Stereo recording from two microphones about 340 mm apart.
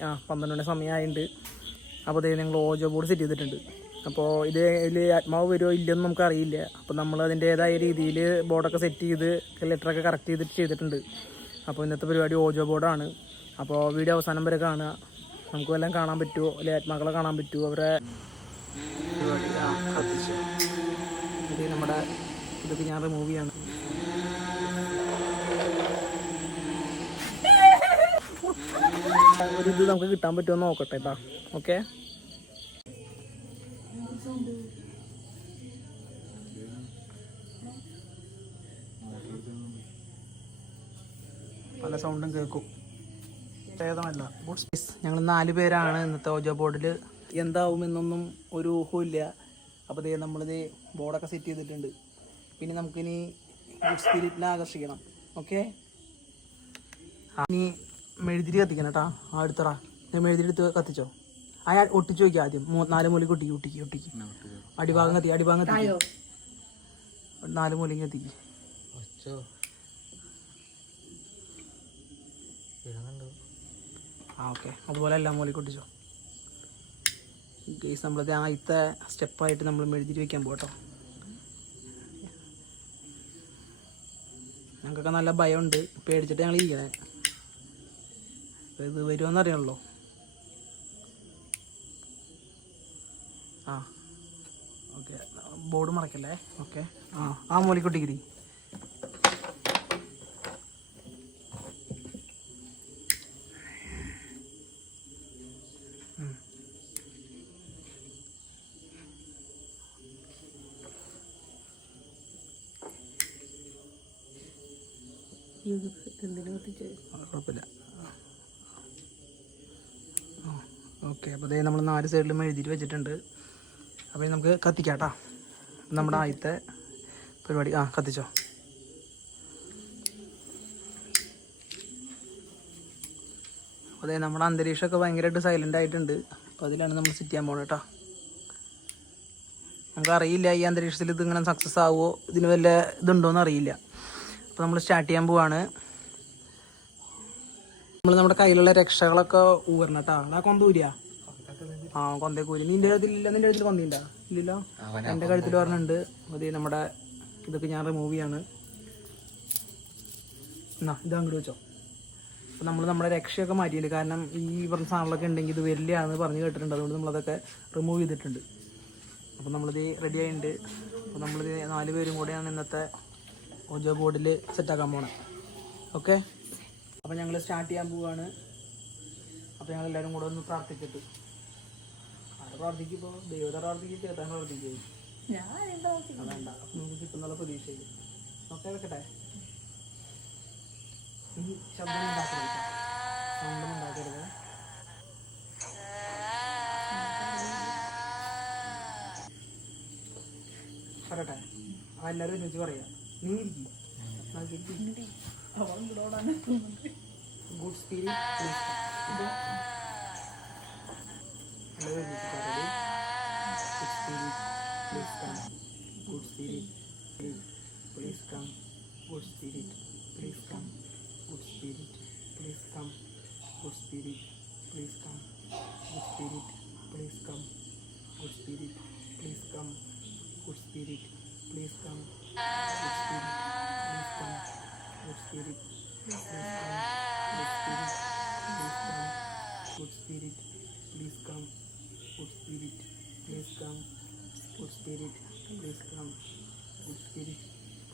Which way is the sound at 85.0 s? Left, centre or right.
Centre.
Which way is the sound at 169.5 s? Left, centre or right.
Centre.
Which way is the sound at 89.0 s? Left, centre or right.
Centre.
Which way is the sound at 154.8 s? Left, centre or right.
Centre.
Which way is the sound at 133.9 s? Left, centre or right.
Centre.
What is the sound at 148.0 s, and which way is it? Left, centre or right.
Speech, centre.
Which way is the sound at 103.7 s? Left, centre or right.
Centre.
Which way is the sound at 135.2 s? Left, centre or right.
Centre.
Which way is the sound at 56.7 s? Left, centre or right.
Centre.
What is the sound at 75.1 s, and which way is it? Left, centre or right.
Speech, centre.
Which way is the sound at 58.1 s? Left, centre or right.
Centre.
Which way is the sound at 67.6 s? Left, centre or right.
Centre.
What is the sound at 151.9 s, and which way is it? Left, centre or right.
Speech, centre.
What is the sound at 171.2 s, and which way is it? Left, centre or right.
Speech, centre.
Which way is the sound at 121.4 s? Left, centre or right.
Centre.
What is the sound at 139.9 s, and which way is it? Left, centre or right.
A man's voice, centre.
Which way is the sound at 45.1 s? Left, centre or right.
Centre.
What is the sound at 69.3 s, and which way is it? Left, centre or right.
Speech, centre.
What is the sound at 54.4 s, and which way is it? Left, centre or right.
Speech, centre.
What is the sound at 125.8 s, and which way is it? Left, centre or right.
A man's voice, centre.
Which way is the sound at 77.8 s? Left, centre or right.
Centre.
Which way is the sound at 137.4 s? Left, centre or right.
Centre.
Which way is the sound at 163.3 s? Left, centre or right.
Centre.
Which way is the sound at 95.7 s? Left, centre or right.
Centre.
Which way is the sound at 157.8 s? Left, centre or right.
Centre.